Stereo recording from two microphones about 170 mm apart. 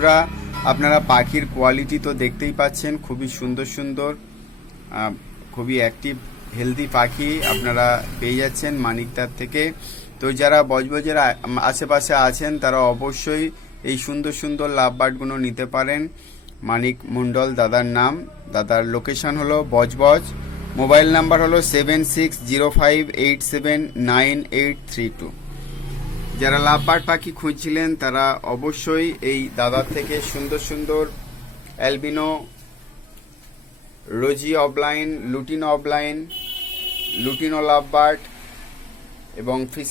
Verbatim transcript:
আপনারা পাখির কোয়ালিটি তো দেখতেই পাচ্ছেন, খুবই সুন্দর সুন্দর, খুবই অ্যাক্টিভ হেলদি পাখি আপনারা পেয়ে যাচ্ছেন মানিকদার থেকে। তো যারা বজবজের আশেপাশে আছেন তারা অবশ্যই এই সুন্দর সুন্দর লাভবার্ডগুলো নিতে পারেন। মানিক মণ্ডল দাদার নাম, দাদার লোকেশন হলো বজবজ, মোবাইল নাম্বার হলো seven six zero five eight seven nine eight three two. যারা লাভবার্ড পাখি খুঁজছিলেন তারা অবশ্যই এই দাদার থেকে সুন্দর সুন্দর অ্যালবিনো, রোজি offline, lutino opaline, lutino lovebird এবং ফিস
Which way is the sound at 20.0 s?
25° left (ahead or behind).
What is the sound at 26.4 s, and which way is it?
A man's voice, 10° left (ahead or behind).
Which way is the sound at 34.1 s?
10° left (ahead or behind).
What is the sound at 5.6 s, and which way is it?
Speech, 20° left (ahead or behind).